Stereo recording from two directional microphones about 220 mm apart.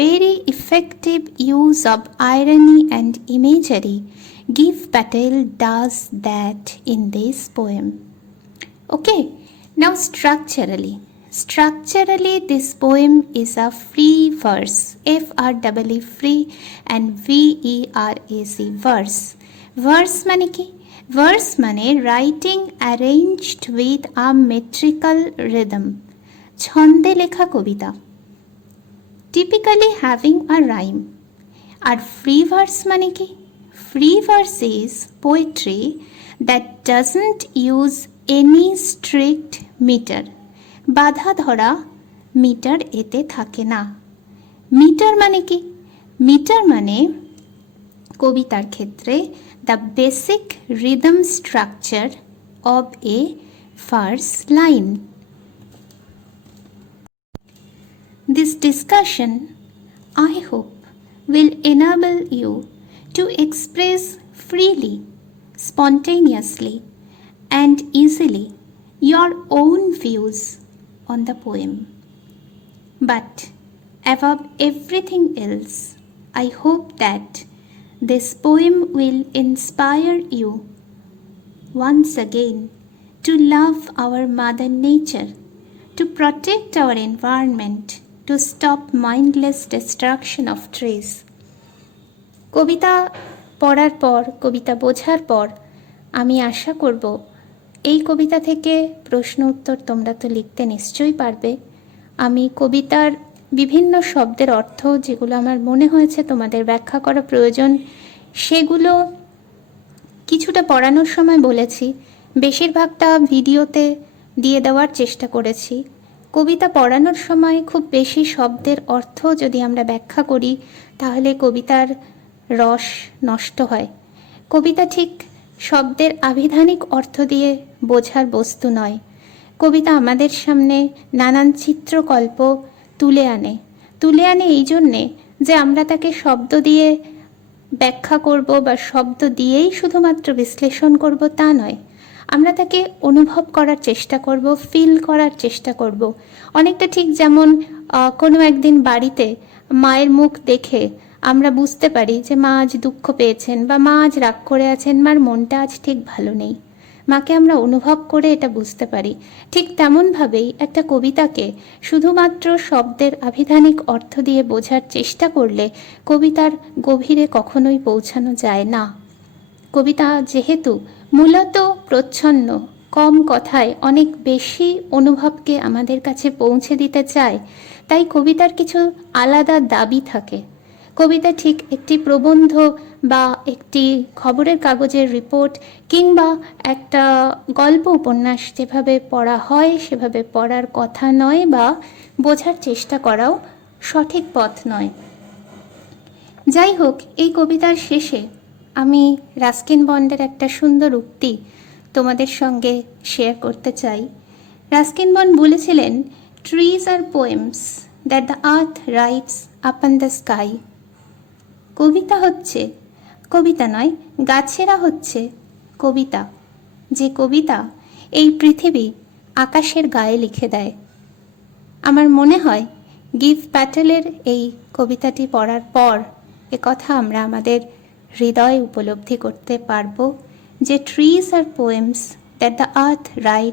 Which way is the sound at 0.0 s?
50° left (ahead or behind).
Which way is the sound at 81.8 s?
50° left (ahead or behind).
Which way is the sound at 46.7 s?
50° left (ahead or behind).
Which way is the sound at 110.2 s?
50° left (ahead or behind).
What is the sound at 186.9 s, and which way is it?
A woman's voice, 50° left (ahead or behind).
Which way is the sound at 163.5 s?
50° left (ahead or behind).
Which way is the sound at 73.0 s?
50° left (ahead or behind).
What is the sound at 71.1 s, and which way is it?
A woman's voice, 50° left (ahead or behind).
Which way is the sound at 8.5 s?
45° left (ahead or behind).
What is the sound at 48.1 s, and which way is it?
A woman's voice, 50° left (ahead or behind).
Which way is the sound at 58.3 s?
50° left (ahead or behind).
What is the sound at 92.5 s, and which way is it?
A woman's voice, 45° left (ahead or behind).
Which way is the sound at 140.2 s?
50° left (ahead or behind).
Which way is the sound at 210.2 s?
45° left (ahead or behind).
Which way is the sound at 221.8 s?
45° left (ahead or behind).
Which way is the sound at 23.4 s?
50° left (ahead or behind).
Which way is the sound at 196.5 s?
50° left (ahead or behind).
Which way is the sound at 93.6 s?
45° left (ahead or behind).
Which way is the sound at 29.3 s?
50° left (ahead or behind).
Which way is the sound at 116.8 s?
50° left (ahead or behind).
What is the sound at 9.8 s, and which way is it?
A woman's voice, 45° left (ahead or behind).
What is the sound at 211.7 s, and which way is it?
A woman's voice, 50° left (ahead or behind).